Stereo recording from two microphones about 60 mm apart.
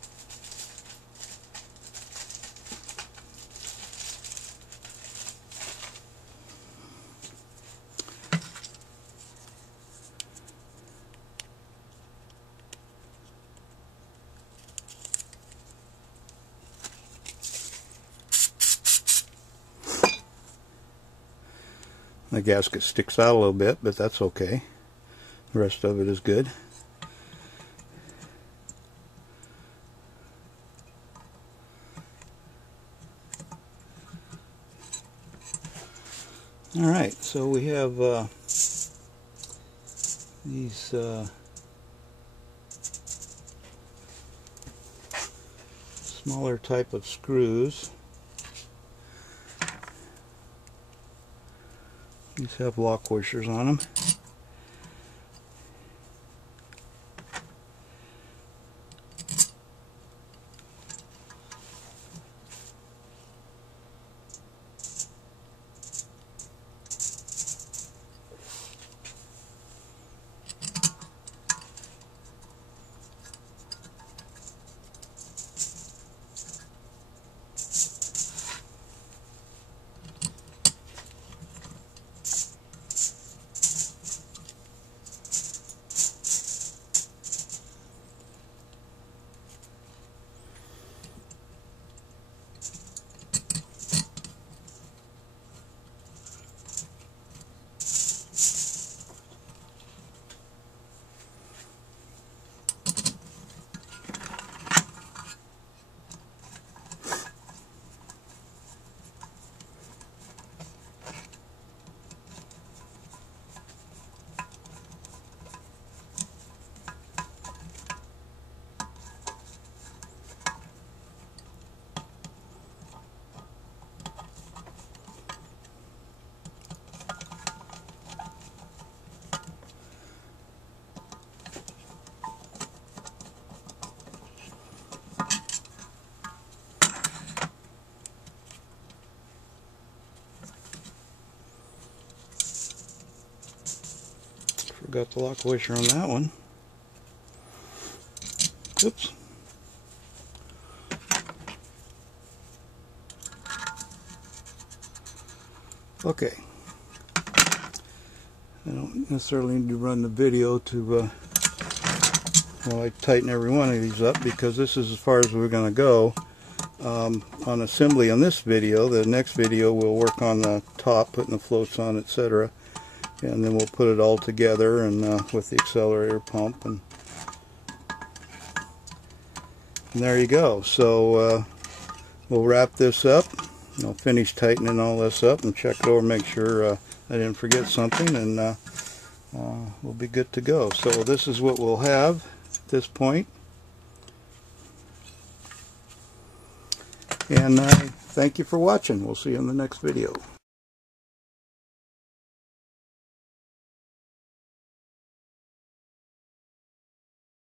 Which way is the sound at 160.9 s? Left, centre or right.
Left.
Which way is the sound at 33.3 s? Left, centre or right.
Centre.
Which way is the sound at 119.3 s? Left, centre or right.
Centre.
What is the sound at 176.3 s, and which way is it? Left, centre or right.
Speech, left.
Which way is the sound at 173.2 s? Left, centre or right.
Left.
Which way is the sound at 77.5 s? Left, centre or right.
Centre.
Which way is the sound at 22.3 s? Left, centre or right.
Left.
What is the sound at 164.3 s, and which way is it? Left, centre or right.
Speech, left.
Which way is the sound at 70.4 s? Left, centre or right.
Centre.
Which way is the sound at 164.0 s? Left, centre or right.
Left.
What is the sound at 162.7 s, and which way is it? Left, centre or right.
Speech, left.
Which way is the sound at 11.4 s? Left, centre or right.
Centre.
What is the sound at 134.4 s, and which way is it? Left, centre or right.
Dishes, centre.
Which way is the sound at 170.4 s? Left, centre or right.
Left.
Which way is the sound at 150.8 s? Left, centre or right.
Centre.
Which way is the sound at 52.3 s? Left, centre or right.
Left.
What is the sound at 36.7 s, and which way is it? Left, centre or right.
Speech, centre.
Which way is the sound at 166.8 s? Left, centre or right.
Left.